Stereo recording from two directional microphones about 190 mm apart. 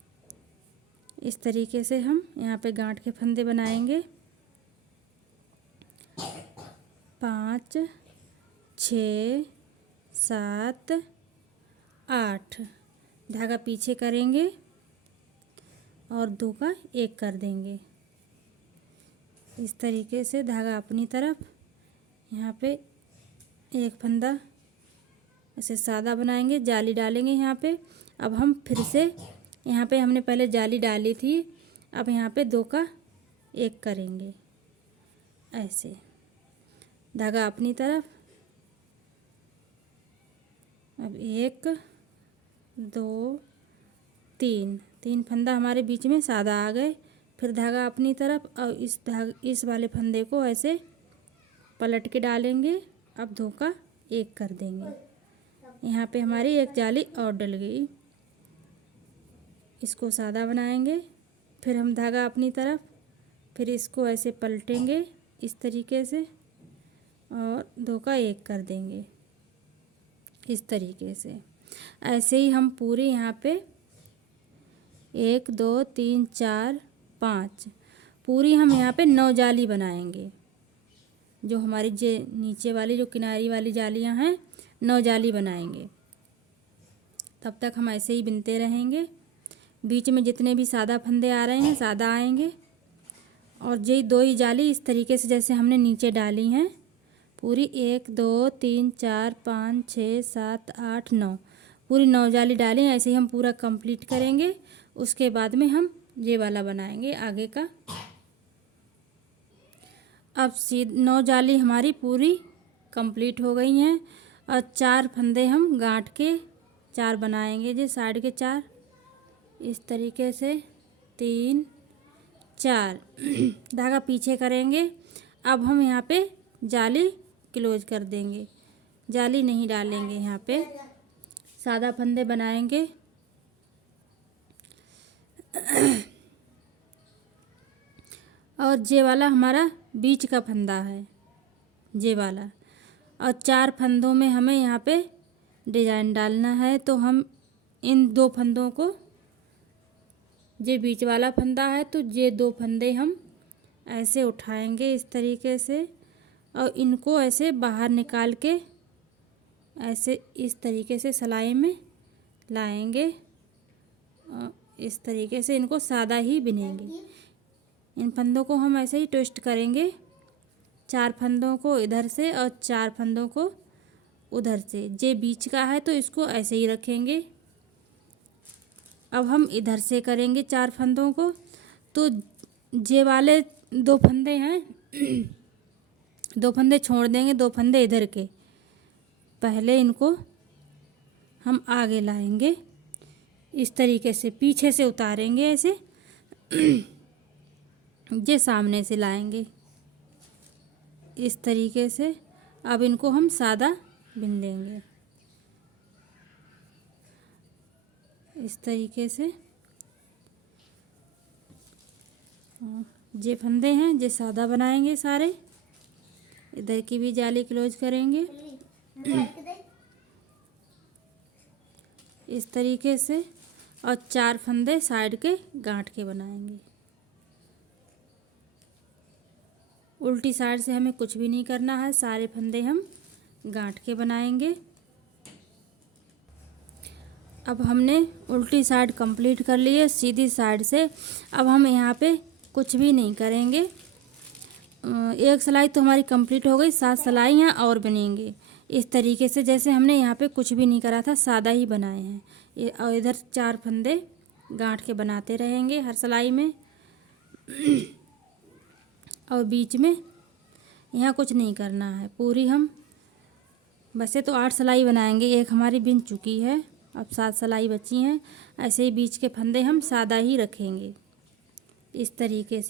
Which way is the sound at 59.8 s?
70° right (ahead or behind).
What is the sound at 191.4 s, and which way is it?
Speech, 75° right (ahead or behind).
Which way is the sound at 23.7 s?
70° right (ahead or behind).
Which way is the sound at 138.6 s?
75° right (ahead or behind).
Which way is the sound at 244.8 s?
75° right (ahead or behind).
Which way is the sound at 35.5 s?
70° right (ahead or behind).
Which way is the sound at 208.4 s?
70° right (ahead or behind).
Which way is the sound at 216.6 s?
75° right (ahead or behind).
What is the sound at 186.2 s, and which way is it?
Speech, 70° right (ahead or behind).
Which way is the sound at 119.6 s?
65° right (ahead or behind).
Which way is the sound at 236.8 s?
60° right (ahead or behind).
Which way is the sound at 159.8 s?
70° right (ahead or behind).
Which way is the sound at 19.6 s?
70° right (ahead or behind).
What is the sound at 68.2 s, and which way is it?
A woman's voice, 65° right (ahead or behind).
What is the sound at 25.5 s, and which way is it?
A woman's voice, 70° right (ahead or behind).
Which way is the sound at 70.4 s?
65° right (ahead or behind).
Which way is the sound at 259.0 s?
70° right (ahead or behind).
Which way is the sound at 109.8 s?
70° right (ahead or behind).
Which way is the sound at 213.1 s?
75° right (ahead or behind).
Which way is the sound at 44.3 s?
70° right (ahead or behind).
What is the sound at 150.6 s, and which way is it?
A woman's voice, 60° right (ahead or behind).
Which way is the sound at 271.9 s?
65° right (ahead or behind).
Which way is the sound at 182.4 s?
65° right (ahead or behind).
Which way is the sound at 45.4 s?
70° right (ahead or behind).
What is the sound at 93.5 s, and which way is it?
A woman's voice, 65° right (ahead or behind).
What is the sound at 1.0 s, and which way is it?
A woman's voice, 70° right (ahead or behind).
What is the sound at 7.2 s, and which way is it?
A woman's voice, 65° right (ahead or behind).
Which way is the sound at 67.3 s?
65° right (ahead or behind).